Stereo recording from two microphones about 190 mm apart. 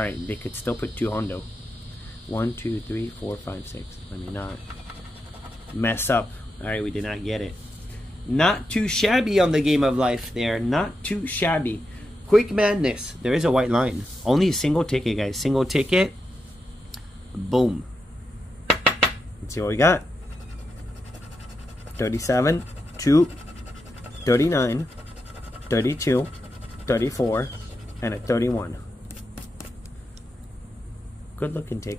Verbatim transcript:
Alright, they could still put two Hondo. One, two, three, four, five, six. Let me not mess up. Alright, we did not get it. Not too shabby on the Game of Life there. Not too shabby. Quick Madness. There is a white line. Only a single ticket, guys. Single ticket. Boom. Let's see what we got. thirty-seven, two, thirty-nine, thirty-two, thirty-four, and a thirty-one. Good looking ticket.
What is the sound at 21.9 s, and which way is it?
Speech, 15° left (ahead or behind).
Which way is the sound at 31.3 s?
10° left (ahead or behind).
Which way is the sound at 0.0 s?
10° left (ahead or behind).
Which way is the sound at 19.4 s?
15° left (ahead or behind).